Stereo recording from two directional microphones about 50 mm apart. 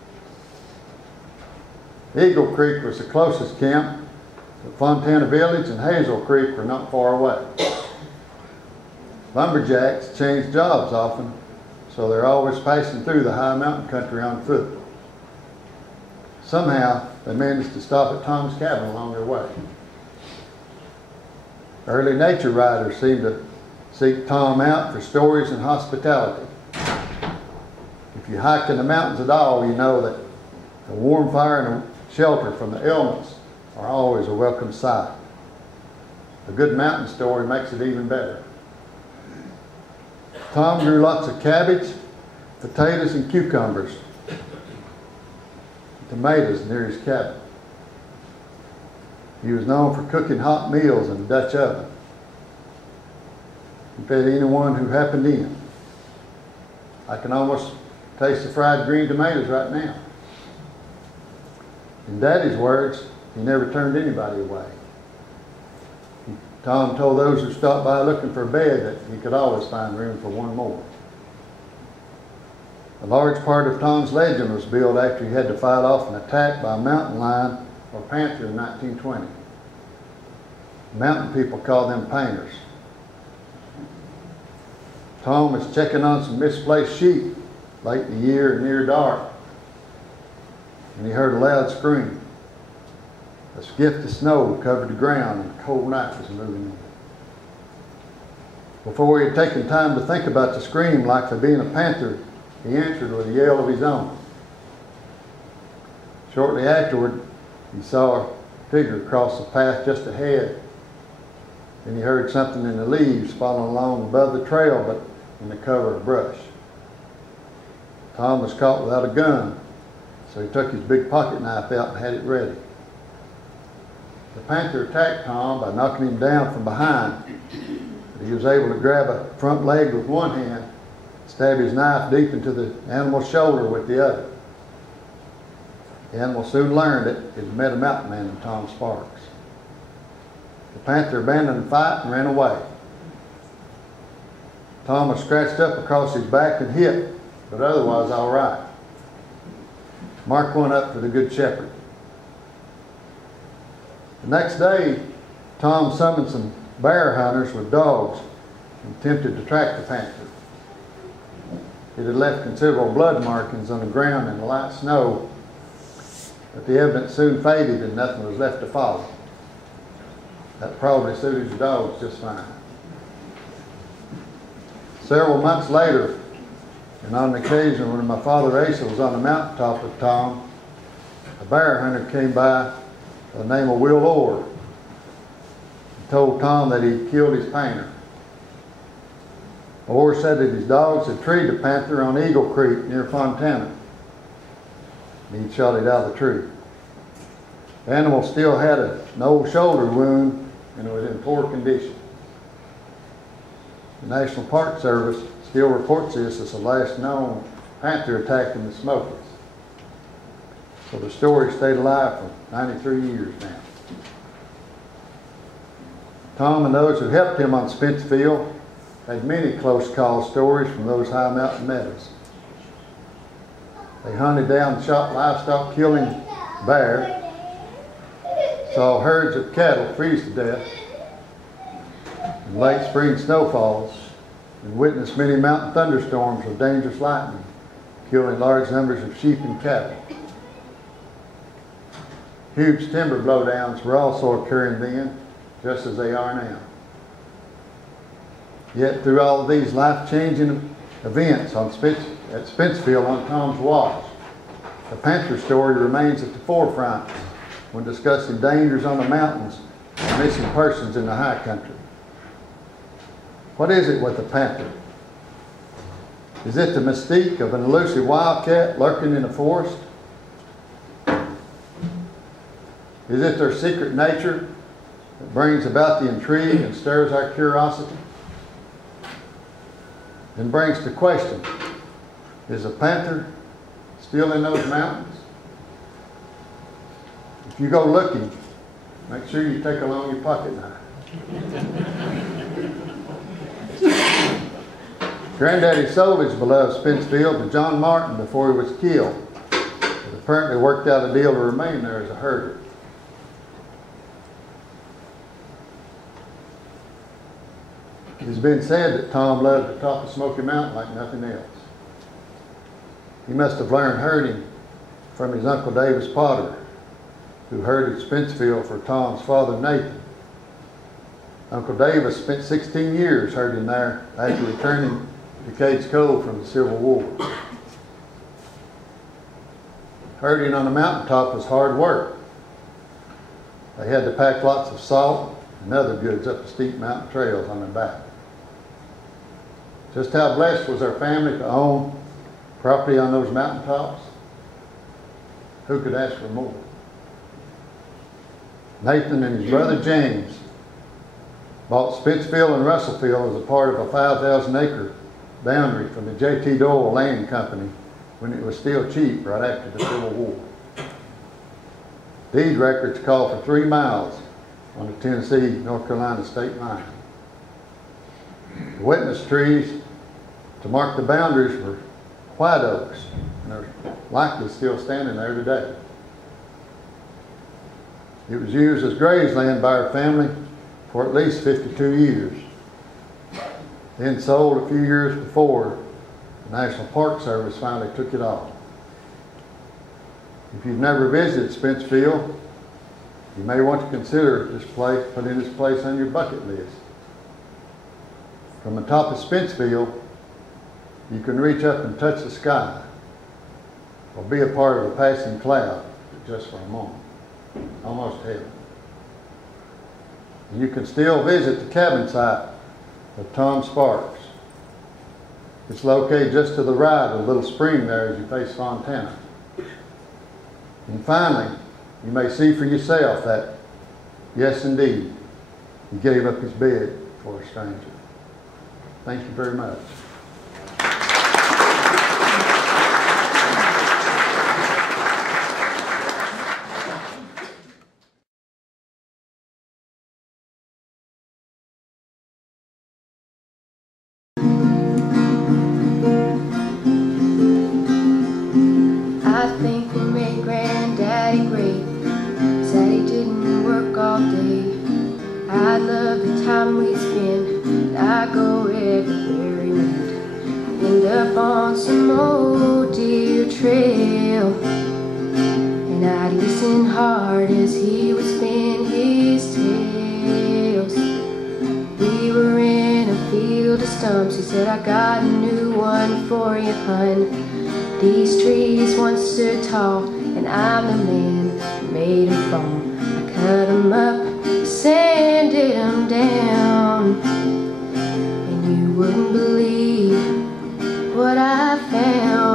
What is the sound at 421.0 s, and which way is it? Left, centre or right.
A man's voice, centre.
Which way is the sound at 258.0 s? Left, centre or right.
Centre.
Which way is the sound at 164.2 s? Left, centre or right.
Centre.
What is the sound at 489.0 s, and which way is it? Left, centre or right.
Music, centre.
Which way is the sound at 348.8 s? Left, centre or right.
Centre.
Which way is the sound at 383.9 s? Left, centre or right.
Centre.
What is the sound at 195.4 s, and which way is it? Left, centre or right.
Speech, centre.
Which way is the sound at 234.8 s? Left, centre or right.
Centre.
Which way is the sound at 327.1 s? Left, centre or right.
Centre.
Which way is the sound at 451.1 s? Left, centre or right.
Centre.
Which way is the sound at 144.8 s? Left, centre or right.
Centre.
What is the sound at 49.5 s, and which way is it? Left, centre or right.
A man's voice, centre.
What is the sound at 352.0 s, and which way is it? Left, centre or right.
A man's voice, centre.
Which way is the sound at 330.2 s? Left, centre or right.
Centre.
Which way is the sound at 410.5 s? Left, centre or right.
Centre.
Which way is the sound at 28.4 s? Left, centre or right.
Centre.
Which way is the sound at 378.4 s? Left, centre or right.
Centre.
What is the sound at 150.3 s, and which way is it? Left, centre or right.
Speech, centre.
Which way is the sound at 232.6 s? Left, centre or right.
Centre.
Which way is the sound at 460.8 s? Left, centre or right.
Centre.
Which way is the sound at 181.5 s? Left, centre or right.
Centre.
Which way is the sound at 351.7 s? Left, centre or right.
Centre.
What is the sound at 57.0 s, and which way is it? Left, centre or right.
A man's voice, centre.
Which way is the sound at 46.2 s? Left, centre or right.
Centre.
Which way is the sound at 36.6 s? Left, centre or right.
Centre.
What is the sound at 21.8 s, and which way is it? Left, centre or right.
Speech, centre.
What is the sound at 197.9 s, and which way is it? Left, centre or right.
Speech, centre.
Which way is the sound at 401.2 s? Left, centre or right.
Left.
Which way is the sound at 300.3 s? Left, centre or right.
Centre.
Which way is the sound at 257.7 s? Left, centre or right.
Left.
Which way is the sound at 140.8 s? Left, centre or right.
Centre.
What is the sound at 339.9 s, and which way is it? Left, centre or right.
Speech, centre.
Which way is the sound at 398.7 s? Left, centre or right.
Centre.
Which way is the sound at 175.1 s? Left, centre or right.
Centre.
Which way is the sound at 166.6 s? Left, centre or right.
Centre.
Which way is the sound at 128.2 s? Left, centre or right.
Centre.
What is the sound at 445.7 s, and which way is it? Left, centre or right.
Music, centre.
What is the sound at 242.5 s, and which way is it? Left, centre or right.
Speech, centre.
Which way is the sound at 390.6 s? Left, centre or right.
Centre.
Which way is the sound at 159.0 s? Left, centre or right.
Centre.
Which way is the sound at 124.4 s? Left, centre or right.
Centre.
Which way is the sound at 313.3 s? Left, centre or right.
Centre.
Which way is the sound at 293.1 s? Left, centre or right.
Centre.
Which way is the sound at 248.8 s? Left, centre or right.
Centre.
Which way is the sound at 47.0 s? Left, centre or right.
Centre.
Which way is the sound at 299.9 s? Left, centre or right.
Centre.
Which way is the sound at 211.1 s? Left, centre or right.
Centre.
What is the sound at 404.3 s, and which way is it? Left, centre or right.
A man's voice, centre.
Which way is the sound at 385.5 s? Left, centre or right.
Centre.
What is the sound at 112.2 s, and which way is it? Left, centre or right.
Speech, centre.